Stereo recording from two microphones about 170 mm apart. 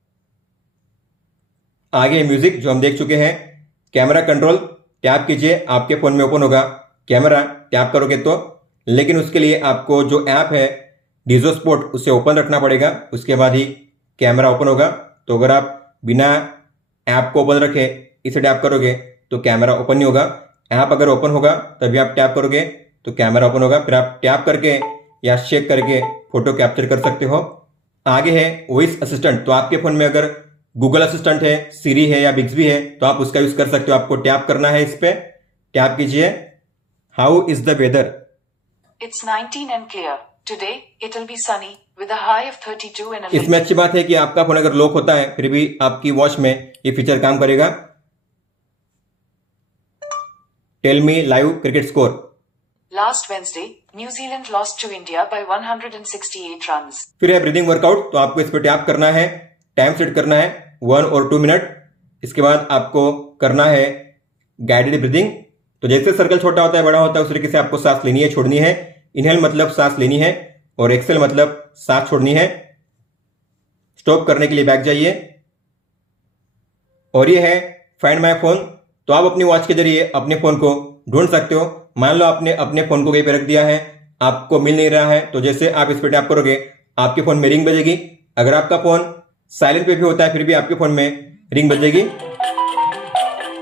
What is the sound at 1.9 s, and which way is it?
Speech, 35° right (ahead or behind).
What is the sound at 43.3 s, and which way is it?
Speech, 35° right (ahead or behind).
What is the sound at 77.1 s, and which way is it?
A man's voice, 40° right (ahead or behind).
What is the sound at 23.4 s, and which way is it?
Speech, 35° right (ahead or behind).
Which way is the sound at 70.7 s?
35° right (ahead or behind).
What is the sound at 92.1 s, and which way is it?
Music, 5° left (ahead or behind).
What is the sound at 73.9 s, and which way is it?
A man's voice, 40° right (ahead or behind).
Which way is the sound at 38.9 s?
5° left (ahead or behind).